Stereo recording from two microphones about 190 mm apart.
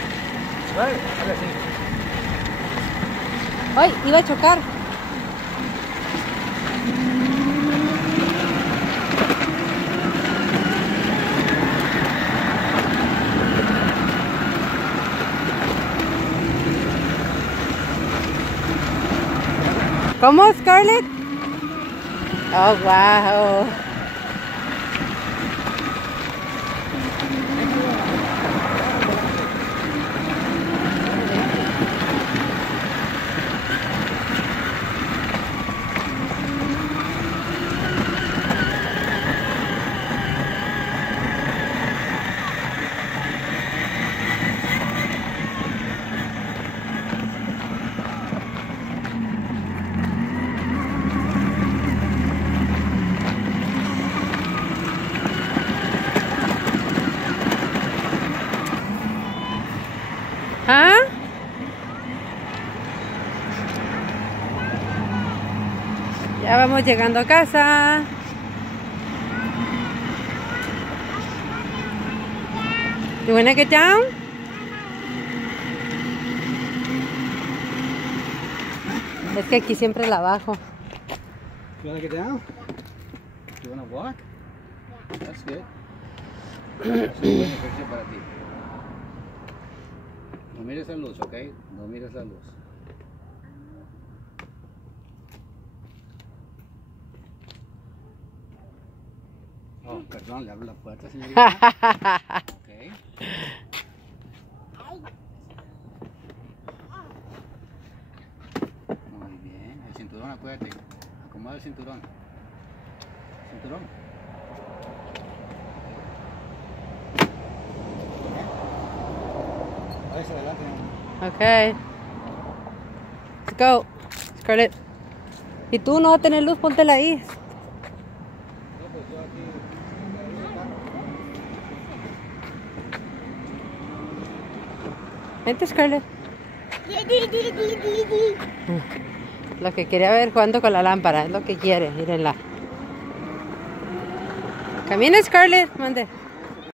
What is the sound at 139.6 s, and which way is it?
A woman's voice, 10° left (ahead or behind).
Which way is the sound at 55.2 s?
10° left (ahead or behind).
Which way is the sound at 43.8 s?
5° left (ahead or behind).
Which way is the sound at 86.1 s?
Centre (ahead or behind).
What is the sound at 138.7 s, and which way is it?
Speech, 40° left (ahead or behind).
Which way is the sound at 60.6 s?
10° left (ahead or behind).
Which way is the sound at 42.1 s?
Centre (ahead or behind).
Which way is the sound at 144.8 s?
Centre (ahead or behind).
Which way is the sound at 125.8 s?
25° left (ahead or behind).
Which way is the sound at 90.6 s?
5° left (ahead or behind).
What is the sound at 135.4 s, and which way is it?
A woman's voice, 10° left (ahead or behind).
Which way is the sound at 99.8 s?
15° left (ahead or behind).